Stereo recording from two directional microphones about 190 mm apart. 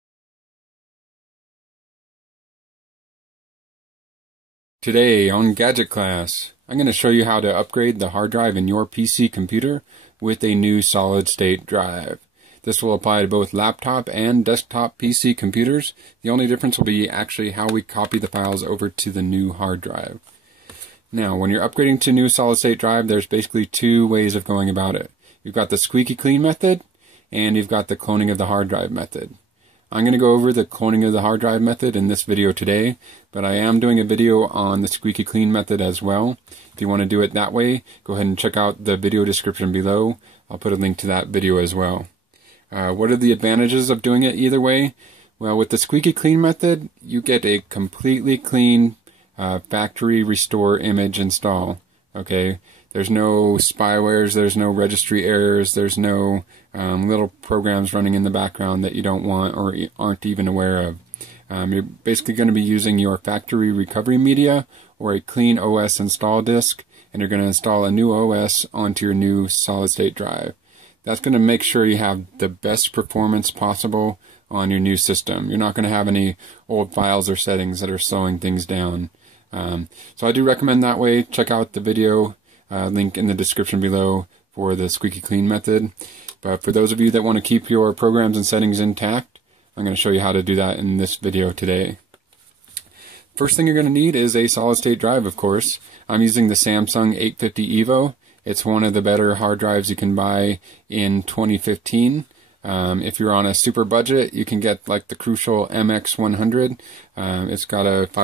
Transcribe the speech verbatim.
Today on Gadget Class, I'm going to show you how to upgrade the hard drive in your P C computer with a new solid-state drive. This will apply to both laptop and desktop P C computers. The only difference will be actually how we copy the files over to the new hard drive. Now, when you're upgrading to a new solid-state drive, there's basically two ways of going about it. You've got the squeaky clean method, and you've got the cloning of the hard drive method. I'm going to go over the cloning of the hard drive method in this video today, but I am doing a video on the squeaky clean method as well. If you want to do it that way, go ahead and check out the video description below. I'll put a link to that video as well. Uh, what are the advantages of doing it either way? Well, with the squeaky clean method, you get a completely clean uh, factory restore image install. Okay, there's no spywares, there's no registry errors, there's no um, little programs running in the background that you don't want or aren't even aware of. Um, you're basically going to be using your factory recovery media or a clean O S install disk, and you're going to install a new O S onto your new solid-state drive. That's going to make sure you have the best performance possible on your new system. You're not going to have any old files or settings that are slowing things down. Um, so I do recommend that way. Check out the video uh, link in the description below for the squeaky clean method. But for those of you that want to keep your programs and settings intact, I'm going to show you how to do that in this video today. First thing you're going to need is a solid-state drive, of course. I'm using the Samsung eight fifty Evo. It's one of the better hard drives you can buy in twenty fifteen. Um, if you're on a super budget, you can get like the Crucial M X one hundred. Um, it's got a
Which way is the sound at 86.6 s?
45° right (ahead or behind).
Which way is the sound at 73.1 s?
40° right (ahead or behind).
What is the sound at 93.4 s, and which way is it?
Speech, 45° right (ahead or behind).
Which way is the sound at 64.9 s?
35° right (ahead or behind).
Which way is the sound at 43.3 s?
40° right (ahead or behind).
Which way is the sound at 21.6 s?
40° right (ahead or behind).